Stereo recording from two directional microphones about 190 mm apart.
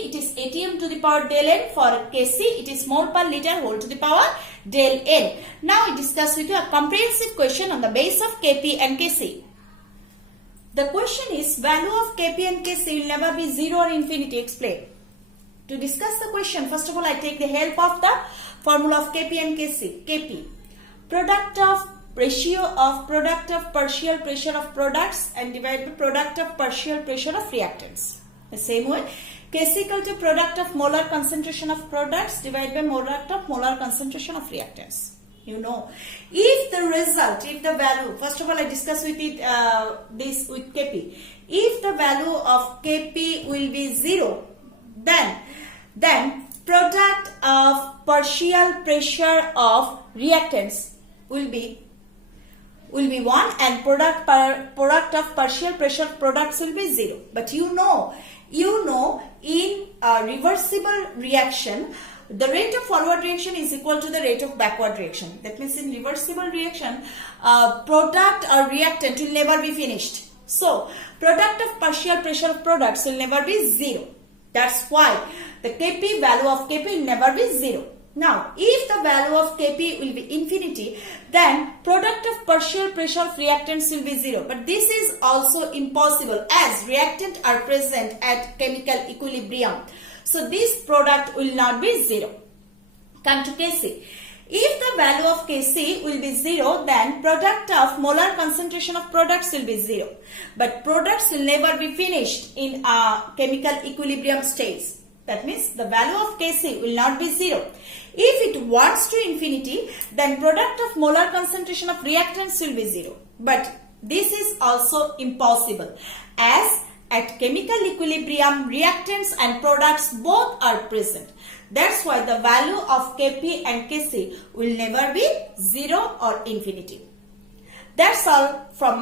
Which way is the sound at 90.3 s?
40° right (ahead or behind).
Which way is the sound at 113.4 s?
50° right (ahead or behind).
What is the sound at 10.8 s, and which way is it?
A woman's voice, 35° right (ahead or behind).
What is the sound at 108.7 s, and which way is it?
A woman's voice, 45° right (ahead or behind).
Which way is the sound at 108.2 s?
40° right (ahead or behind).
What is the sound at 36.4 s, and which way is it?
A woman's voice, 45° right (ahead or behind).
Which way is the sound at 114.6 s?
35° right (ahead or behind).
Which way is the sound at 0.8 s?
35° right (ahead or behind).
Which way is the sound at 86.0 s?
40° right (ahead or behind).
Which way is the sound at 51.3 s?
45° right (ahead or behind).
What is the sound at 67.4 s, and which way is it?
A woman's voice, 35° right (ahead or behind).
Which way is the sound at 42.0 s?
45° right (ahead or behind).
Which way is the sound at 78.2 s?
45° right (ahead or behind).